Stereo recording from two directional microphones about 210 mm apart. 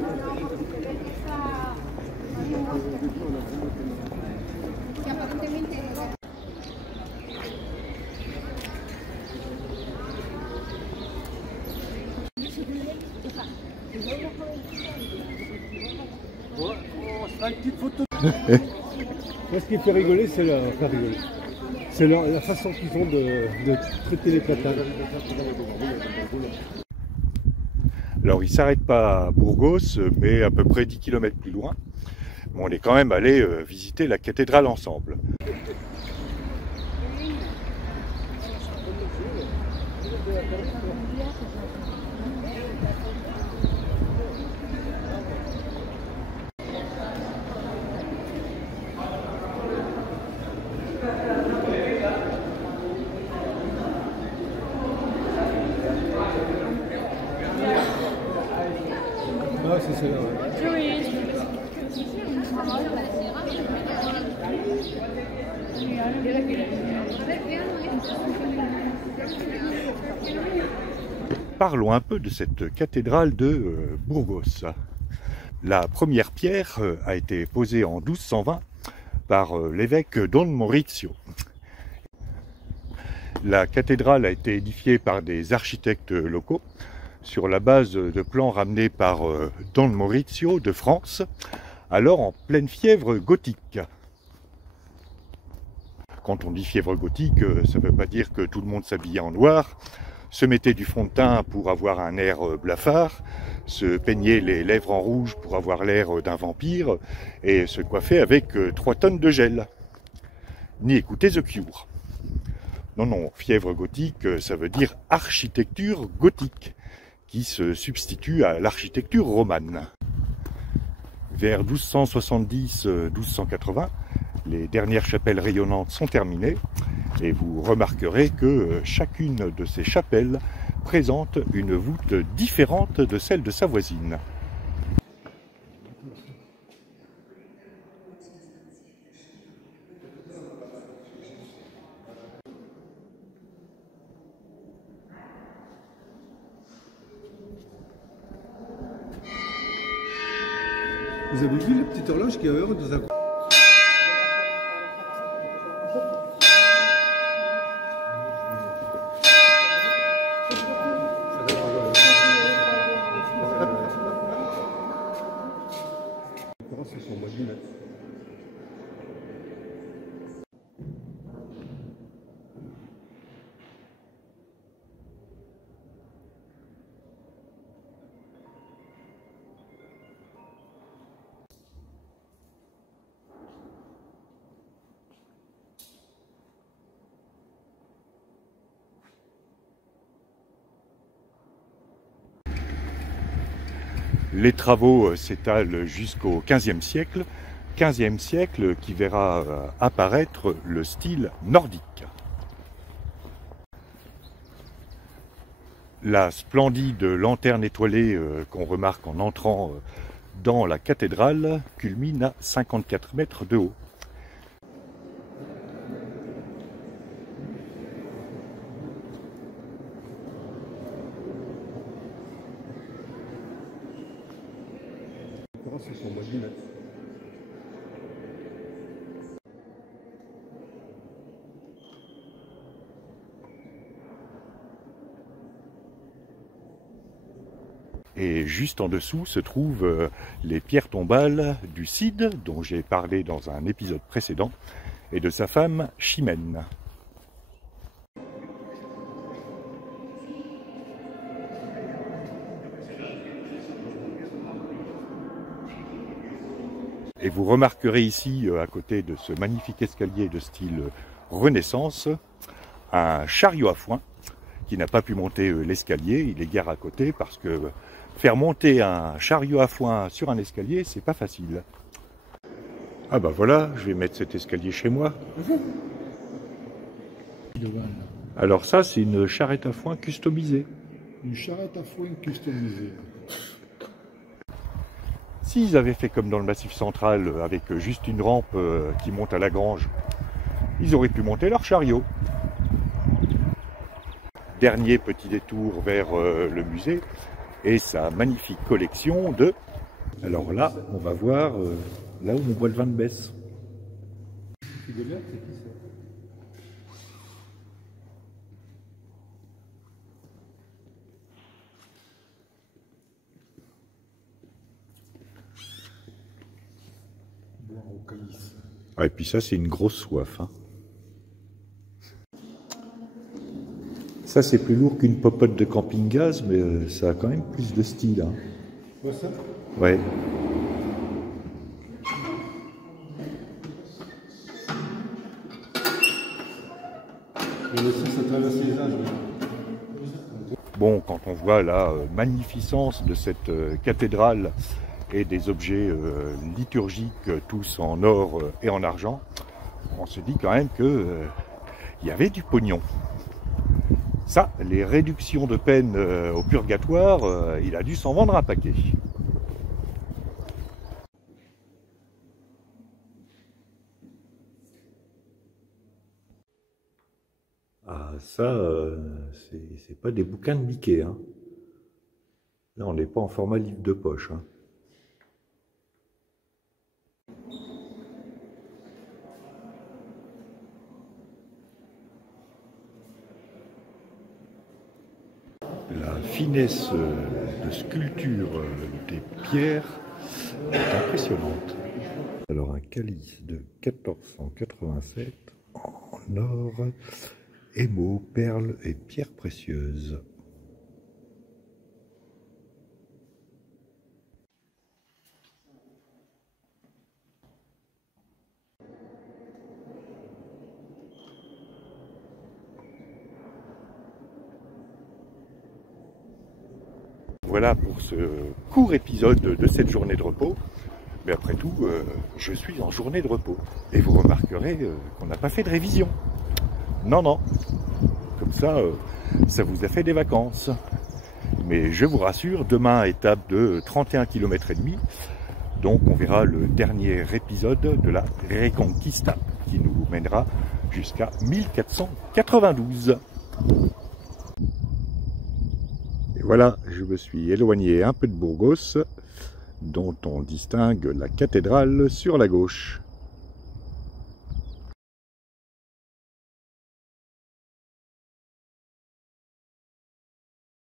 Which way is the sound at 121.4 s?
5° right (ahead or behind).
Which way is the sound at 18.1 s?
5° right (ahead or behind).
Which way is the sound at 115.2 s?
5° right (ahead or behind).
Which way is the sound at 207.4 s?
5° right (ahead or behind).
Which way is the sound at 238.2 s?
5° right (ahead or behind).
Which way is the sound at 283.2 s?
25° left (ahead or behind).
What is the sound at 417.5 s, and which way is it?
Speech, 10° right (ahead or behind).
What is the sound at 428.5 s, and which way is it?
Speech, 10° right (ahead or behind).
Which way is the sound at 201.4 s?
5° right (ahead or behind).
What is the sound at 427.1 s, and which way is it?
Speech, centre (ahead or behind).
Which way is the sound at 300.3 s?
15° right (ahead or behind).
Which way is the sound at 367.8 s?
10° right (ahead or behind).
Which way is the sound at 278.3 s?
10° right (ahead or behind).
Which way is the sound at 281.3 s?
40° left (ahead or behind).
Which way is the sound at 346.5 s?
Centre (ahead or behind).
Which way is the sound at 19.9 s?
40° left (ahead or behind).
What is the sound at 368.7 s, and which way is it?
Speech, 10° right (ahead or behind).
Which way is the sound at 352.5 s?
5° right (ahead or behind).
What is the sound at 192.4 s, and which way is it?
Vehicle, 50° left (ahead or behind).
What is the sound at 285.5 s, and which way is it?
Speech, centre (ahead or behind).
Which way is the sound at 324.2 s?
15° right (ahead or behind).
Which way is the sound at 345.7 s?
Centre (ahead or behind).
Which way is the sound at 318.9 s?
Centre (ahead or behind).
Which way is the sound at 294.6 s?
10° right (ahead or behind).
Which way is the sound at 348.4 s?
Centre (ahead or behind).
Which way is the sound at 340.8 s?
10° right (ahead or behind).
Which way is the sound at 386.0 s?
Centre (ahead or behind).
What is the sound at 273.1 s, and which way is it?
Speech, 5° right (ahead or behind).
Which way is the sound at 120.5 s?
10° left (ahead or behind).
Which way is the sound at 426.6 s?
5° right (ahead or behind).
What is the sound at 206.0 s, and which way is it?
Speech, 5° right (ahead or behind).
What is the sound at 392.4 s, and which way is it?
Speech, 5° left (ahead or behind).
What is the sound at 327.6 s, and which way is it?
Speech, 15° right (ahead or behind).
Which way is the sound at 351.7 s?
10° right (ahead or behind).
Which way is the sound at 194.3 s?
10° right (ahead or behind).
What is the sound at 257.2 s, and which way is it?
Speech, 10° right (ahead or behind).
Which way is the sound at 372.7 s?
15° right (ahead or behind).